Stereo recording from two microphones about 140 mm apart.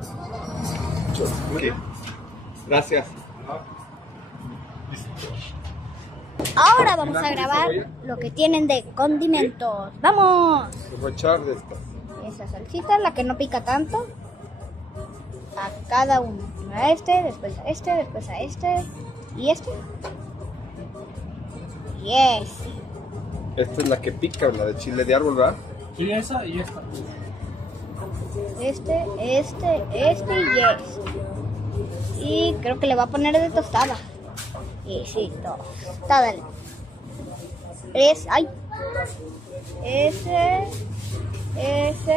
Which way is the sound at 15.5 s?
5° left (ahead or behind).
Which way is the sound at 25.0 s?
50° left (ahead or behind).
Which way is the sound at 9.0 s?
20° right (ahead or behind).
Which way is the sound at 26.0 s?
50° right (ahead or behind).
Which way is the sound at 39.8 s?
15° right (ahead or behind).